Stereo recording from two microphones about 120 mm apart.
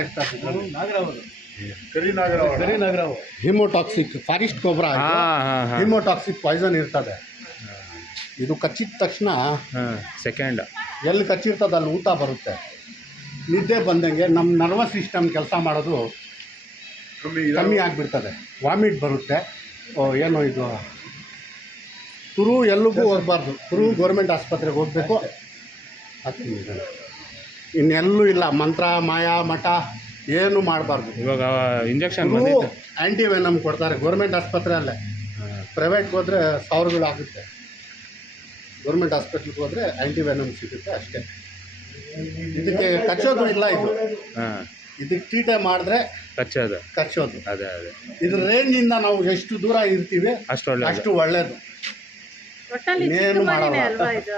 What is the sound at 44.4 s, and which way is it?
Speech, 15° left (ahead or behind).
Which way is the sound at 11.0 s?
30° left (ahead or behind).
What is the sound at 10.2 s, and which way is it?
Speech, 20° left (ahead or behind).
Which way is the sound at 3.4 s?
70° left (ahead or behind).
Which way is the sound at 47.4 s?
15° left (ahead or behind).